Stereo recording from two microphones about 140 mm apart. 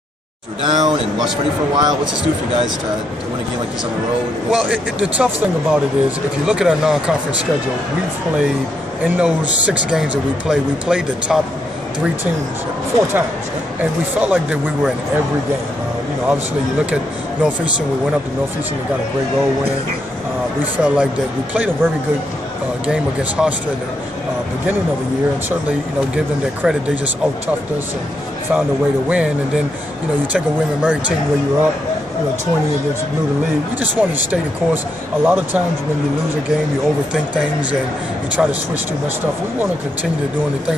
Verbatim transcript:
We're down and lost footing for a while. What's this do for you guys to, to win a game like this on the road? Well, it, it, the tough thing about it is, if you look at our non-conference schedule, we've played, in those six games that we played, we played the top three teams four times. And we felt like that we were in every game. Uh, you know, obviously, you look at Northeastern, we went up to Northeastern and got a great road win. Uh, we felt like that we played a very good uh, game against Hofstra at the uh, beginning of the year, and certainly, you know, give them their credit. They just out-toughed us and found a way to win. And then, you know, you take a William and Mary team where you're up, you know, twenty against Blue the League. We just wanted to stay the course. A lot of times when you lose a game, you overthink things and you try to switch too much stuff. We want to continue to doing the things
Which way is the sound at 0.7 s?
35° right (ahead or behind).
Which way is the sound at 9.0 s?
10° right (ahead or behind).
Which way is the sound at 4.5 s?
10° right (ahead or behind).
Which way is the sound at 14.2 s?
10° right (ahead or behind).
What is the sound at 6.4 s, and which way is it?
Speech, 5° right (ahead or behind).